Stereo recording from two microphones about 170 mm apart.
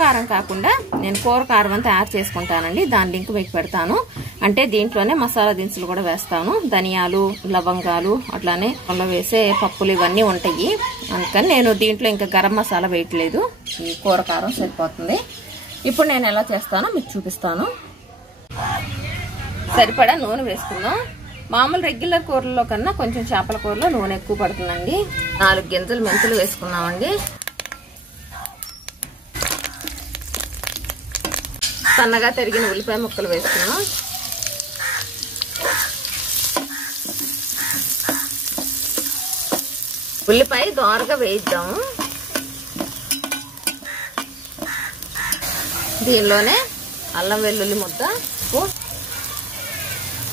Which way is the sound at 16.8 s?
35° right (ahead or behind).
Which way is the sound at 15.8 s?
30° right (ahead or behind).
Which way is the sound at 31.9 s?
10° right (ahead or behind).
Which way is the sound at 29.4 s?
10° right (ahead or behind).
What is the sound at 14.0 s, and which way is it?
Speech, 25° right (ahead or behind).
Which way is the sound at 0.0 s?
40° right (ahead or behind).